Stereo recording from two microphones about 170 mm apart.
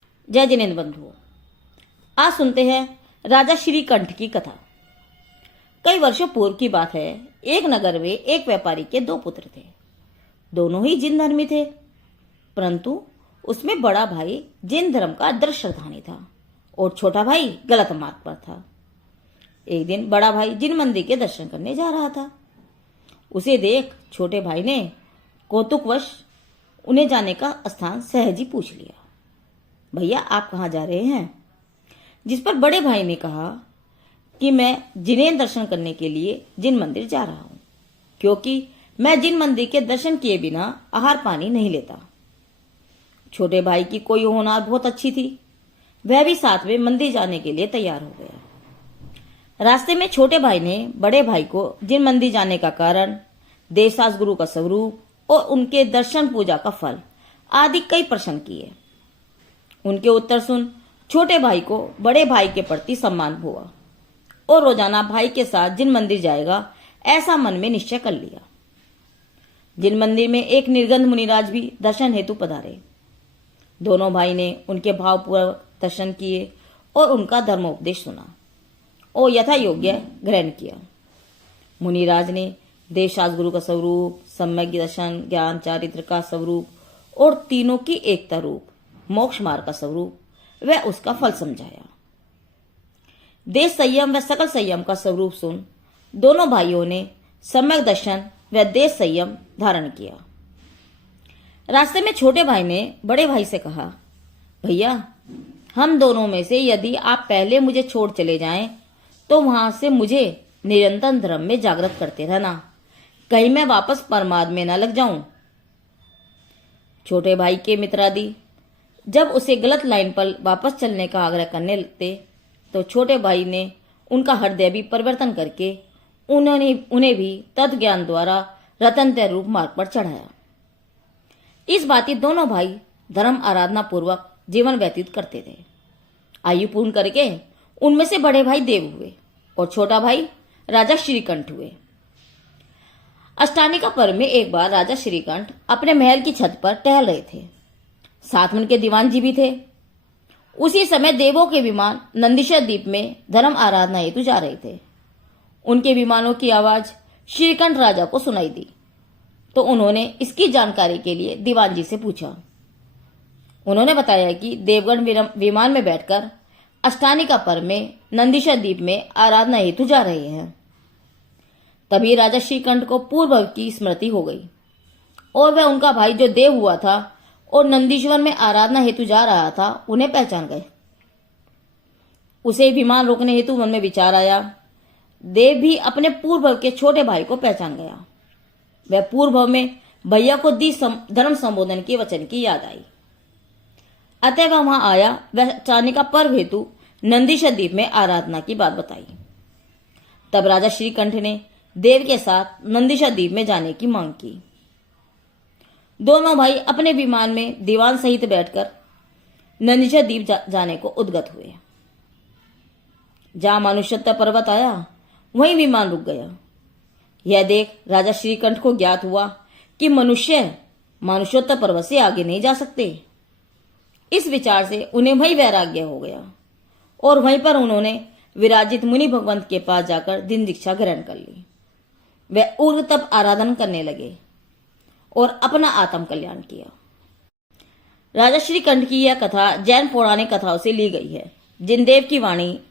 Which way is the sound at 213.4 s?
40° left (ahead or behind).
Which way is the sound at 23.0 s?
40° left (ahead or behind).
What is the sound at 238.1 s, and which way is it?
A woman's voice, 40° left (ahead or behind).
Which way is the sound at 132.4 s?
40° left (ahead or behind).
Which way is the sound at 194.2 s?
40° left (ahead or behind).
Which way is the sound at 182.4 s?
40° left (ahead or behind).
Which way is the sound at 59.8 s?
35° left (ahead or behind).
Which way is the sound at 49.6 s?
40° left (ahead or behind).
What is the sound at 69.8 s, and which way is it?
Speech, 40° left (ahead or behind).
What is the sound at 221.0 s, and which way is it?
A woman's voice, 40° left (ahead or behind).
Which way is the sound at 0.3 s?
40° left (ahead or behind).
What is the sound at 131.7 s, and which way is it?
Speech, 40° left (ahead or behind).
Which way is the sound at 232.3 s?
40° left (ahead or behind).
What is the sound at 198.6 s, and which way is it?
A woman's voice, 40° left (ahead or behind).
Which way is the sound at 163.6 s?
40° left (ahead or behind).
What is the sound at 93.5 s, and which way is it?
A woman's voice, 40° left (ahead or behind).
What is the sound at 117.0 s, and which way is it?
A woman's voice, 40° left (ahead or behind).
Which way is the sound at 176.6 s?
40° left (ahead or behind).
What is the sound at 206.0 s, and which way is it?
A woman's voice, 40° left (ahead or behind).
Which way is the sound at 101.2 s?
40° left (ahead or behind).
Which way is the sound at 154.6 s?
40° left (ahead or behind).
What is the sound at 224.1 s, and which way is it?
A woman's voice, 45° left (ahead or behind).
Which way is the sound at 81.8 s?
40° left (ahead or behind).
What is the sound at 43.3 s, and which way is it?
A woman's voice, 40° left (ahead or behind).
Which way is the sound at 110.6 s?
40° left (ahead or behind).